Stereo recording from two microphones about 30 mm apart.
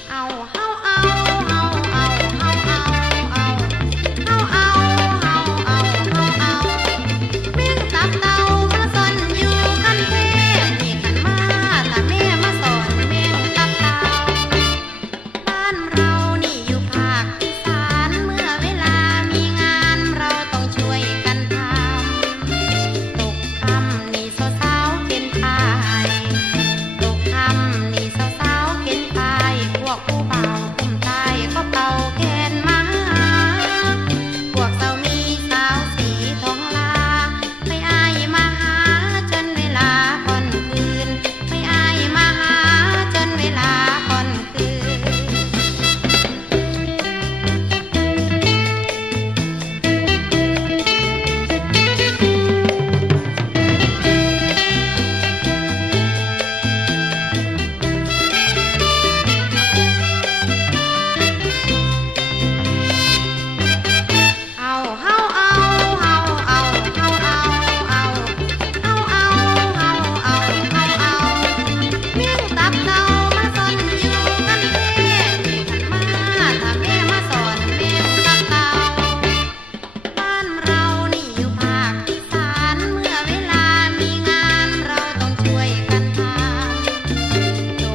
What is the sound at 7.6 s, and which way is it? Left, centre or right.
Music, right.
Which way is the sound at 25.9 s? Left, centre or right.
Right.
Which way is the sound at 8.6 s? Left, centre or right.
Right.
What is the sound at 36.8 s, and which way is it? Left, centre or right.
Music, right.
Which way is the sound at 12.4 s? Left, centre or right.
Right.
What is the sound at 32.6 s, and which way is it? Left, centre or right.
Music, right.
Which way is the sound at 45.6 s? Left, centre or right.
Right.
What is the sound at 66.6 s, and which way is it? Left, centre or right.
Music, right.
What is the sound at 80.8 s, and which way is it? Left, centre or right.
Music, right.